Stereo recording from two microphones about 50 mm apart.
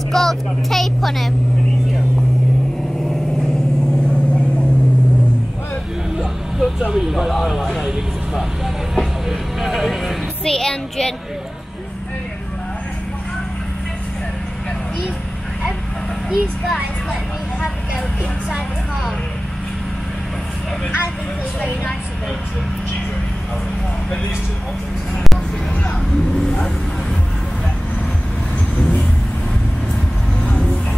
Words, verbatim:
got tape on him. Don't tell me you like that, like that, you think it's a fuck. The engine. These, um, these guys let me have a go inside the car. I think it was very nice of them.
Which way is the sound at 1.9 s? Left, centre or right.
Centre.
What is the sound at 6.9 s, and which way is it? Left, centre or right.
Speech, centre.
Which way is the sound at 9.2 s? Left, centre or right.
Centre.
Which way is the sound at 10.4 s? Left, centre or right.
Centre.